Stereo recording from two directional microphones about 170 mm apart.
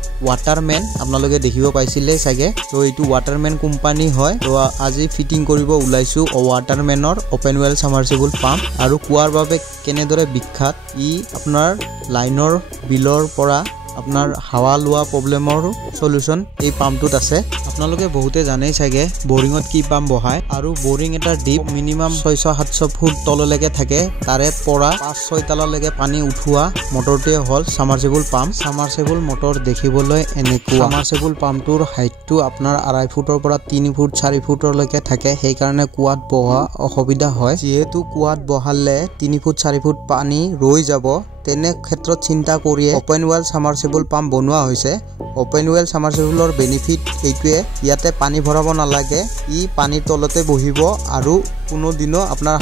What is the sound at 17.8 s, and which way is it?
Speech, 35° right (ahead or behind).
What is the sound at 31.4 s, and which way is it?
Speech, 35° right (ahead or behind).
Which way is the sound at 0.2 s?
30° right (ahead or behind).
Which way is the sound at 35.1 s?
35° right (ahead or behind).